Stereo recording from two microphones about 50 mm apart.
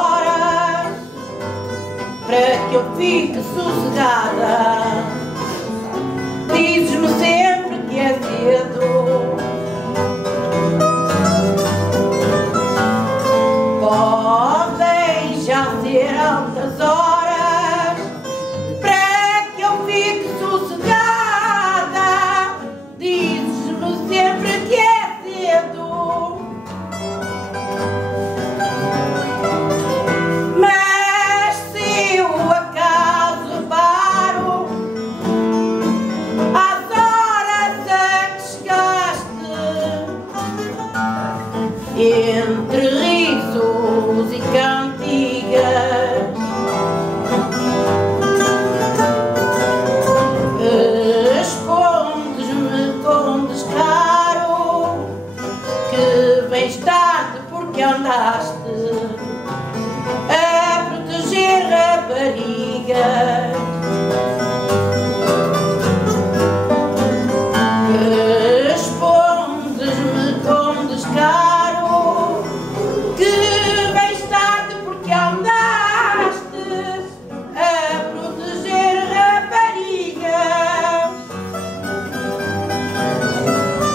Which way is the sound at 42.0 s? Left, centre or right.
Centre.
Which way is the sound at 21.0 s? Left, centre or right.
Centre.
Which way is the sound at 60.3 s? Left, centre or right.
Centre.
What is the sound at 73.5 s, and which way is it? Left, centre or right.
Music, centre.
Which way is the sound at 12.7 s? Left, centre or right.
Centre.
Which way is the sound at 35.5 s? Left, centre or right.
Centre.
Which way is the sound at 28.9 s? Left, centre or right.
Centre.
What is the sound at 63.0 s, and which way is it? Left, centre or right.
Music, centre.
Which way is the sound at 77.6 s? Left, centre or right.
Centre.